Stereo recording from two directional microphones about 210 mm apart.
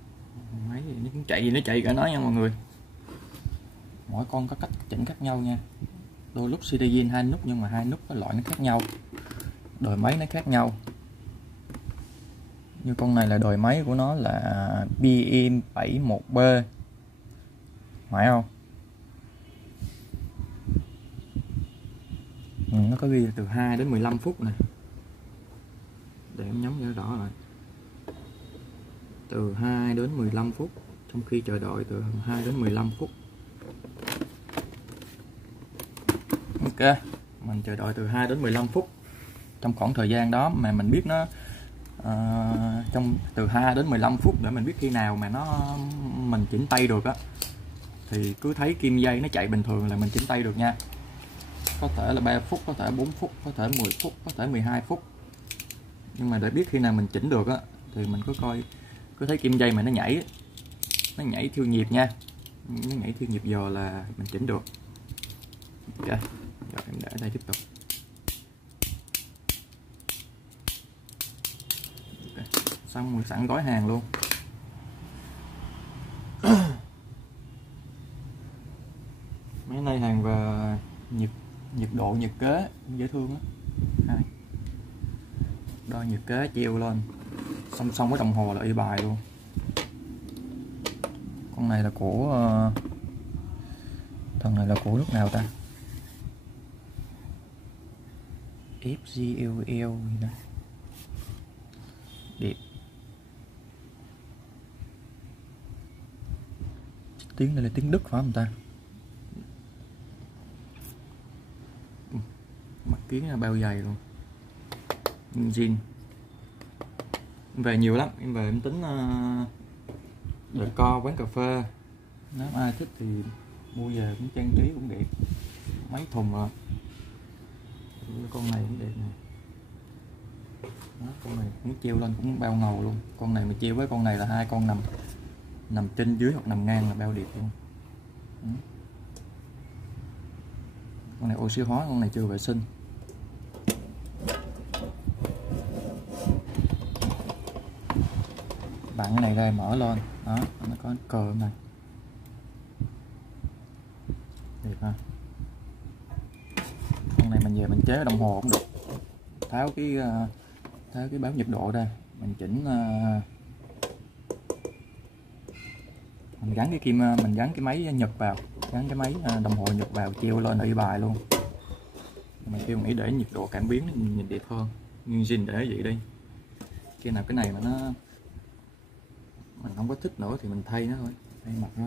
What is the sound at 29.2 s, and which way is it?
Speech, 10° left (ahead or behind).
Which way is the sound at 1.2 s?
10° left (ahead or behind).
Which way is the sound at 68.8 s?
45° left (ahead or behind).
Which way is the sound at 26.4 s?
10° left (ahead or behind).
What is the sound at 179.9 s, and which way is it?
Speech, 15° left (ahead or behind).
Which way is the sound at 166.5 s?
10° left (ahead or behind).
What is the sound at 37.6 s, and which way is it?
Speech, 10° left (ahead or behind).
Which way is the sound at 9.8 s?
20° left (ahead or behind).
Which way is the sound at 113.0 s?
10° left (ahead or behind).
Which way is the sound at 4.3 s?
25° left (ahead or behind).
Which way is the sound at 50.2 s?
15° left (ahead or behind).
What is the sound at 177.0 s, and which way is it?
Speech, 15° left (ahead or behind).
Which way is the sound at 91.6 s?
Centre (ahead or behind).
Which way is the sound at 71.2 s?
50° left (ahead or behind).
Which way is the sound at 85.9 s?
5° left (ahead or behind).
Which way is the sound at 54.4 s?
20° left (ahead or behind).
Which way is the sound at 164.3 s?
25° right (ahead or behind).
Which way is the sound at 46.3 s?
10° left (ahead or behind).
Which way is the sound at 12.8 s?
20° left (ahead or behind).